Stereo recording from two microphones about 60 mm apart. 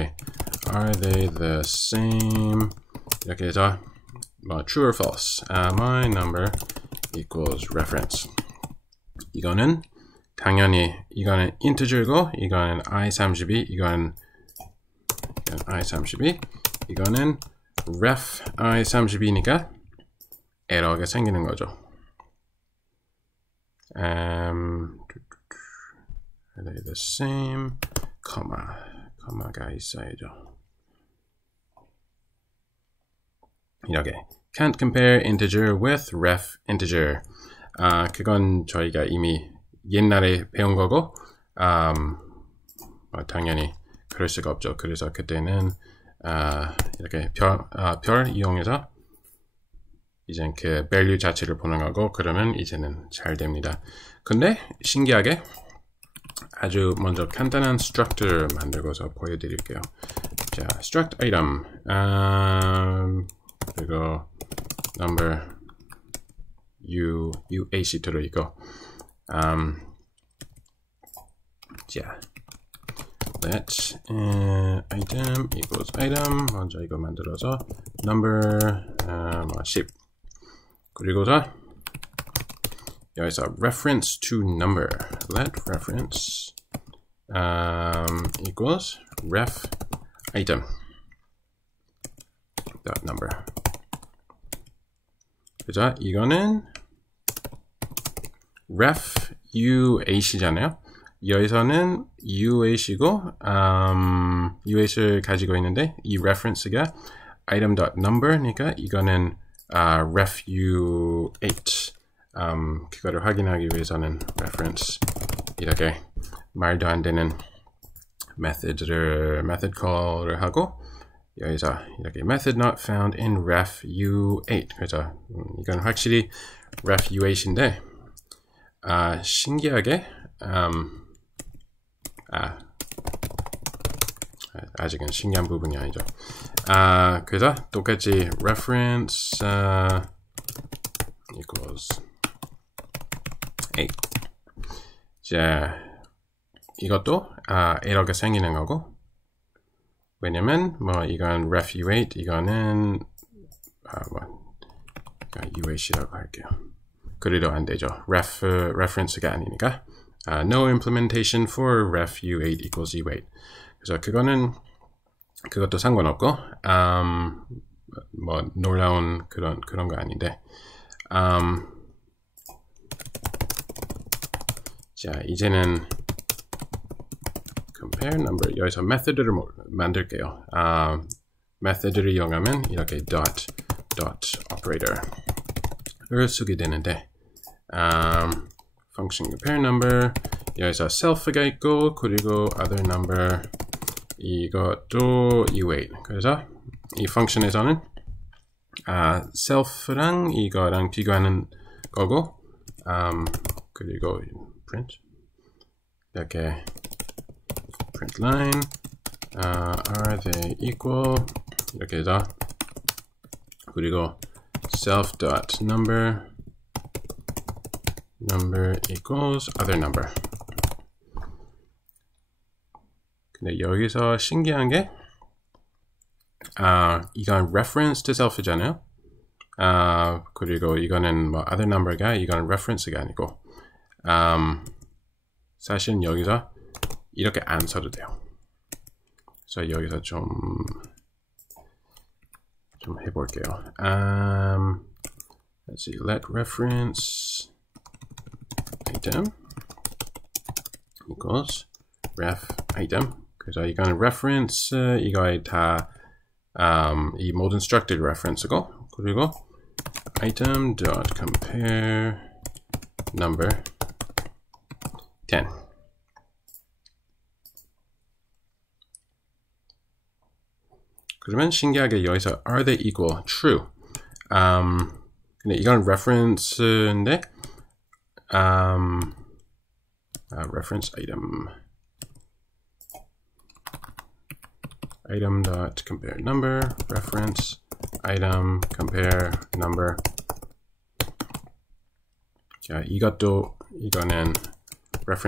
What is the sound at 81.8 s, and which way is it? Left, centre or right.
Computer keyboard, right.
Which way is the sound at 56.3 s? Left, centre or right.
Centre.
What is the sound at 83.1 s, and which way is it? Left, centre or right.
Speech, centre.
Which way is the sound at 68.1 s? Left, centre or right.
Centre.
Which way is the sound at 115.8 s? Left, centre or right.
Centre.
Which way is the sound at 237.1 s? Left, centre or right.
Centre.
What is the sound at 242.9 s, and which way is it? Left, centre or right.
Speech, centre.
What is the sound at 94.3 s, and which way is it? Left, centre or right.
Typing, centre.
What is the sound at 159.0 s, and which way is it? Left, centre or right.
Speech, centre.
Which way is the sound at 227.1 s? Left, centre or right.
Centre.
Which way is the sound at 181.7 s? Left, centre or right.
Centre.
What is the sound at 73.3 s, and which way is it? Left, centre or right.
Speech, centre.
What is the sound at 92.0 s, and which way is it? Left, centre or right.
Computer keyboard, left.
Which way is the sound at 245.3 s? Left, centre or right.
Centre.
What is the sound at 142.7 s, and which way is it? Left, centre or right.
Computer keyboard, right.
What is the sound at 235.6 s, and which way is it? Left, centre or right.
Speech, centre.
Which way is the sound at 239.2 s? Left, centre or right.
Centre.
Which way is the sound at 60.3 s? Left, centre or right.
Centre.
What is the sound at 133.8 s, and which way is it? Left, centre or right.
Computer keyboard, centre.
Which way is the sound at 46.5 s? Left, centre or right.
Centre.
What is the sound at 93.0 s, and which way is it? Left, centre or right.
Speech, centre.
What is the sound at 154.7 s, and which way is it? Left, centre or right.
Computer keyboard, right.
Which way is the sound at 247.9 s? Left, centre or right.
Right.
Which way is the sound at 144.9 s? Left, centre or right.
Centre.